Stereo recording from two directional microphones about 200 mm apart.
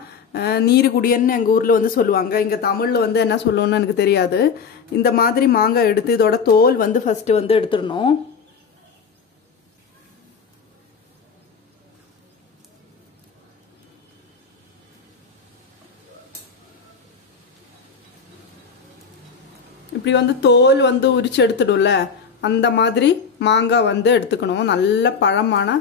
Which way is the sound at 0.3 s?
55° left (ahead or behind).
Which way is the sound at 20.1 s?
60° left (ahead or behind).